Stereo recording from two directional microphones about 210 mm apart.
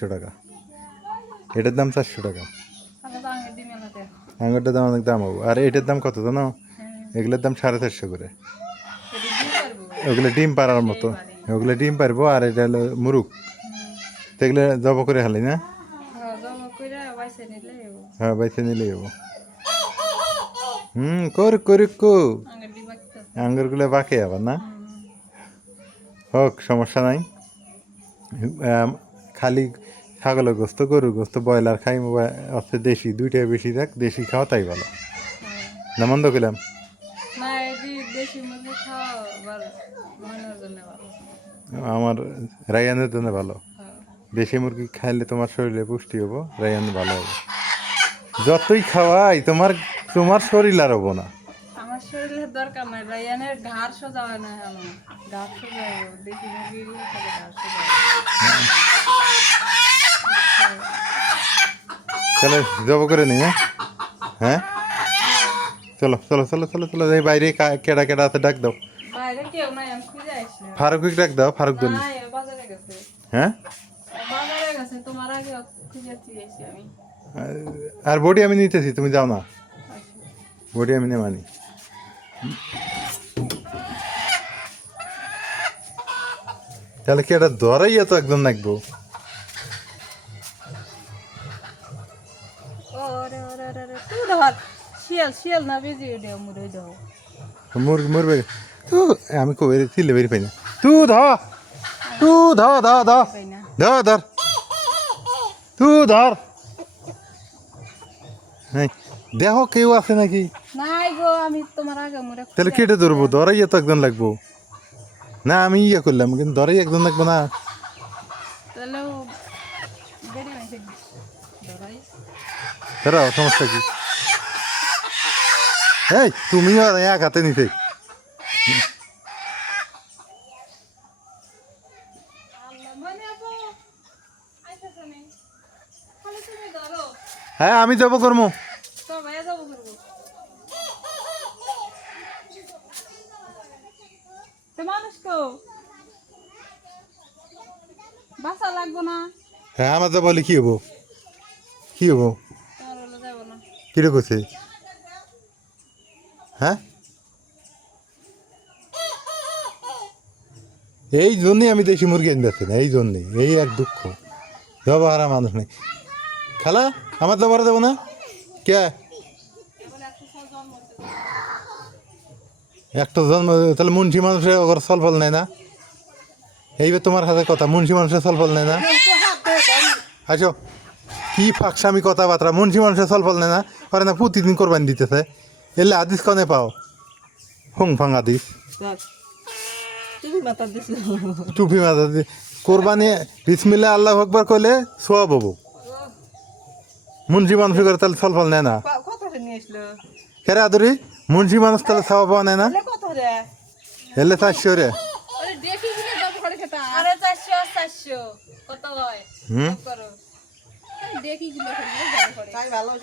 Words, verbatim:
টাকা এটার দাম চারশো টাকা আঙুরটার দাম অনেক দাম হবো। আর এটার দাম কত জানো? এগুলোর দাম সাড়ে চারশো করে। ওগুলো ডিম পাড়ার মতো, ওগুলো ডিম পারবো। আর এটা হলো মুরুগ, এগুলো জব করে হালি না? হ্যাঁ বাইসে নিলে যাবো। হুম কর করুকু আঙ্গুরগুলো বাকি আবার না হোক, সমস্যা নাই। খালি ছাগলের গোস্ত, গরুর গোস্ত, ব্রয়লার খাই হচ্ছে দেশি, দুইটাই বেশি থাক, দেশি খাওয়া তাই ভালো না? মন্দ করলাম আমার রায়ানের জন্য ভালো। দেশি মুরগি খাইলে তোমার শরীরে পুষ্টি হবো, রায়ান ভালো হবে। যতই খাওয়াই তোমার তোমার শরীর আর হবো না। আমার শরীরের দরকার নাই, রায়ানের ঘাড় সোজা হয় না, ঘাড় সোজা হবে দেশি মুরগির ঘাড় সোজা। চলো জব করে নি। হ্যাঁ চলো চলো চলো চলো চলো যাই বাইরে। কেডা কেডা আছে ডাক দাও। বাইরে কেউ নাই, আমি খুঁজে আসছি। ফারুক ডাক দাও, ফারুক দল। বাজারে গেছে। হ্যাঁ বাজারে গেছে, তোমার আগে খুঁজেছি এসে আমি। আর বডি আমি নিতেছি, তুমি যাও না। বডি আমি নেমানি। তাহলে কি এটা ধরাইয়া তো একদম নাকবো। আমি কবে চিল্লে বেরি পাই না। তু ধর তু ধর ধর ধর ধর ধর তু ধর। দেহ কেউ আছে নাকি? তাহলে কেটে ধরবো, ধরাইয়া তো একদম লাগবো না। আমি ইয়ে করলাম কিন্তু ধরাই একদম লাগবো না। ধরাও, সমস্যা কি? এই তুমিও এক হাতে নিতে। হ্যাঁ আমি যাবো করবো। হ্যাঁ আমার যাবো বলে কি হবো? কি হবো? কিরে করছে? হ্যাঁ এই জন্যই আমি দেশি মুরগি আনতে পারছি না, এই জন্যই। এই এক দুঃখ, যাবো হারা মানুষ নেই। খালা আমার তো বড় দেবো না কে? একটা জন্ম তাহলে মুন্সি মানুষের ওর ফল নেয় না? এইবার তোমার হাতে কথা, মুন্সি মানুষের ফল নেয় না? আচ্ছা কি ফাঁকসামি কথাবার্তা, মুন্সি মানুষের ফল নেয় না? ওরা না প্রতিদিন কোরবানি দিতেছে, এলে আদিস কনে পাও? হুং ফাং আদিস টুপি মাথা দি কোরবানি বিসমিল্লাহ আল্লাহু আকবার কইলে সোয়াব হবো। মুন্সি মানুষ করে তাহলে ফল ফল নেয় না? কেরে আদরি মুন্সি মানুষ তাহলে খাওয়া পাওয়া নেয় না? এলে চারশো রে। হুম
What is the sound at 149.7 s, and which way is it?
Speech, 30° right (ahead or behind).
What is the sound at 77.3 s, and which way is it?
A man's voice, 5° right (ahead or behind).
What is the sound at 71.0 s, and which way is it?
Speech, 5° right (ahead or behind).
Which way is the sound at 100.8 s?
10° left (ahead or behind).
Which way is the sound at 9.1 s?
5° left (ahead or behind).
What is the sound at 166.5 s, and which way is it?
Speech, 25° right (ahead or behind).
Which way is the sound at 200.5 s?
15° right (ahead or behind).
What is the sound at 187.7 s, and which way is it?
Speech, 10° right (ahead or behind).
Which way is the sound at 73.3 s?
10° right (ahead or behind).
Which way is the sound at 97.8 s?
10° right (ahead or behind).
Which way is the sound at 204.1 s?
15° right (ahead or behind).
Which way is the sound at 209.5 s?
5° right (ahead or behind).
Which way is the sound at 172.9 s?
25° right (ahead or behind).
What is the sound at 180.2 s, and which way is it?
Speech, 20° right (ahead or behind).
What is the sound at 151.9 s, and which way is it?
Speech, 20° right (ahead or behind).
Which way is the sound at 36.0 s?
5° right (ahead or behind).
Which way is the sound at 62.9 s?
5° right (ahead or behind).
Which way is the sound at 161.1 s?
25° right (ahead or behind).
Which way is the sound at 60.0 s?
15° left (ahead or behind).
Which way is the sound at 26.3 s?
5° right (ahead or behind).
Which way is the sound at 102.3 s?
25° left (ahead or behind).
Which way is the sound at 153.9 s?
15° right (ahead or behind).